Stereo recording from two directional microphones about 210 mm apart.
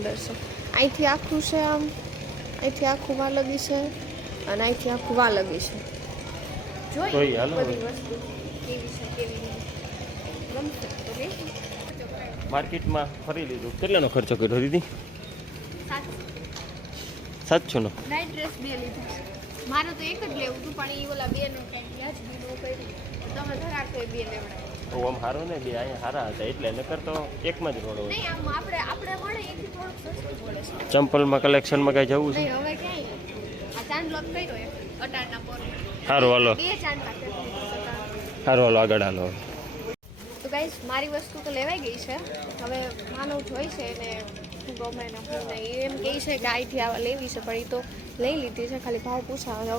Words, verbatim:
દર્શન અહીંથી આખું છે, આમ અહીંથી આખું વાલગી છે અને અહીંથી આખું વાલગી છે. જોઈ બધી વસ્તુ કેવી છે કેવી નહીં ગમશે તો લે. માર્કેટમાં ફરી લીધું. કેટલાનો ખર્ચો કર્યો દીદી? સાતસો નો. નાઈટ ડ્રેસ બે લીધા. મારે તો એક જ લેવું હતું પણ એ ઓલા બે નો ટાઈમ વ્યાજબી નો કર્યું. તમે ધરાક કોઈ બે લેવડાવો. તો આમ હારો ને બે અહીંયા હારા હતા એટલે નકર તો એકમાં જ રોડો. નહીં આમ આપણે આપણે મળે એથી થોડુંક સસ્તું પડે છે. ચંપલમાં કલેક્શનમાં કઈ જવું છે? નહીં હવે ક્યાંય. આ ચાંદલો કર્યો એક અટારના પર. હારો હાલો. બે ચાંદલા ફેરવી. હારો હાલો આગળ હાલો. તો ગાઈસ મારી વસ્તુ તો લેવાઈ ગઈ છે. હવે માનવ જોઈ છે ને હું ગમે ને હું નહીં એમ કહે છે કે અહીંથી આવા લેવી છે પણ એ તો લઈ લીધી છે. ખાલી ભાવ પૂછા. હવે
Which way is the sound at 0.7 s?
15° right (ahead or behind).